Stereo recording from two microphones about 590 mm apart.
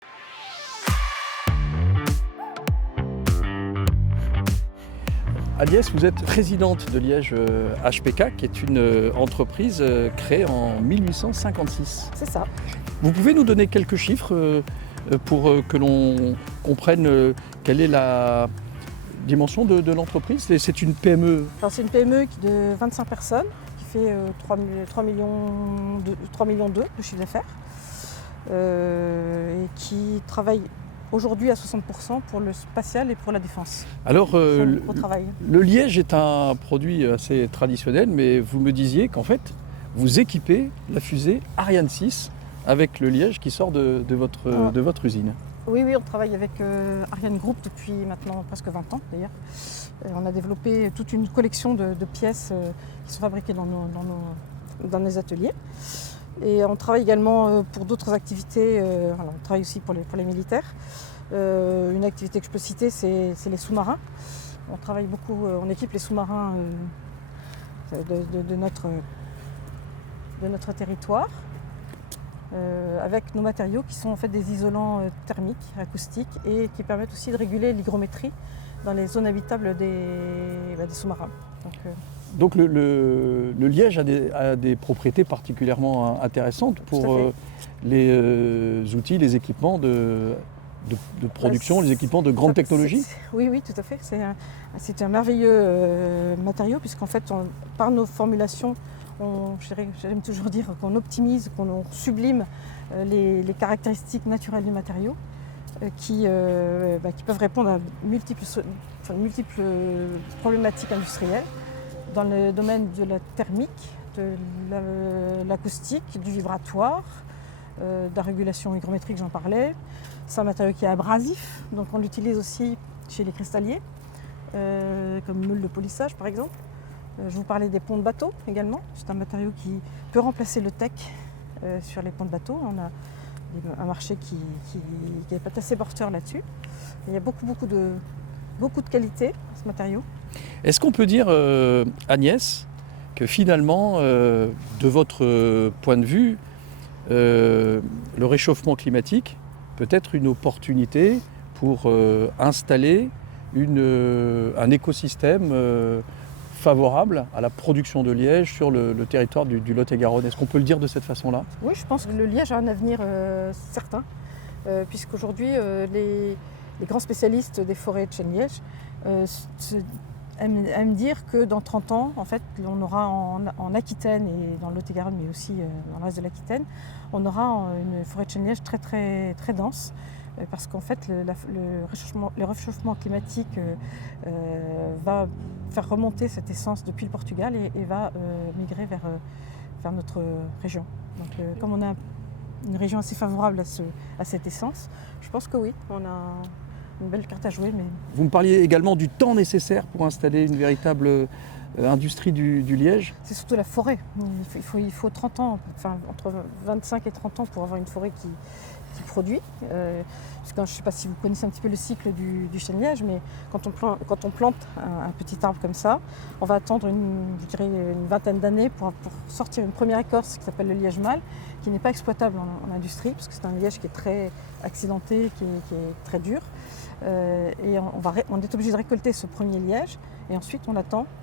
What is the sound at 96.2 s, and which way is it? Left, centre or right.
Speech, left.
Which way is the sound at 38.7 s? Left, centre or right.
Right.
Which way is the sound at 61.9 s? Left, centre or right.
Left.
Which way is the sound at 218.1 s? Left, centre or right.
Left.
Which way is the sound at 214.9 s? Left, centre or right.
Left.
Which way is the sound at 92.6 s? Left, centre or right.
Right.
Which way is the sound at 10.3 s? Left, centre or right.
Right.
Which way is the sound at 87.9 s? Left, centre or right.
Right.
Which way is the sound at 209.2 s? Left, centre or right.
Left.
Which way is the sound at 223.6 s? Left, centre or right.
Left.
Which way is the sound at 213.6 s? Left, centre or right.
Left.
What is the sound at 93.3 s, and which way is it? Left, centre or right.
Speech, left.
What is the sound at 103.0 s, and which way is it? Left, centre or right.
Speech, left.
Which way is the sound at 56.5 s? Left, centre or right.
Left.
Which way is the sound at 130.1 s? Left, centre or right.
Left.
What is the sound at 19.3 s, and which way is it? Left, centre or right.
Speech, right.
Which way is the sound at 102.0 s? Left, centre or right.
Left.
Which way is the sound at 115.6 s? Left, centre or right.
Left.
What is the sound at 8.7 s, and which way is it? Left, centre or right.
Speech, right.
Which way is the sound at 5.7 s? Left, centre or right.
Right.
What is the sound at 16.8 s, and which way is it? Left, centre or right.
Speech, right.